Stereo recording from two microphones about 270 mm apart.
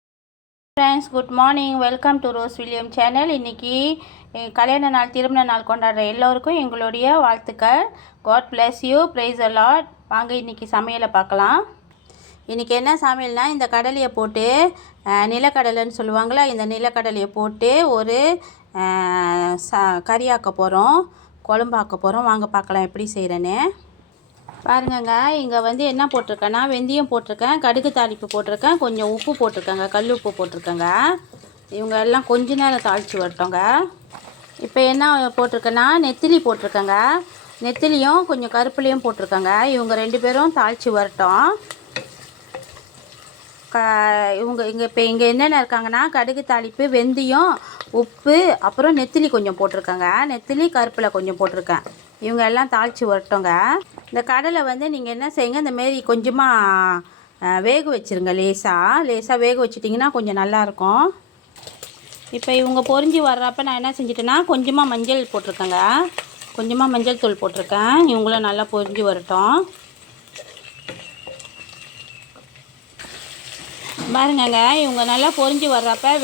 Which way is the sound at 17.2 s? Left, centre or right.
Left.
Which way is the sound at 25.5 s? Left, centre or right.
Left.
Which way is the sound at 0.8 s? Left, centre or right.
Centre.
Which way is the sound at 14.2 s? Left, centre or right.
Left.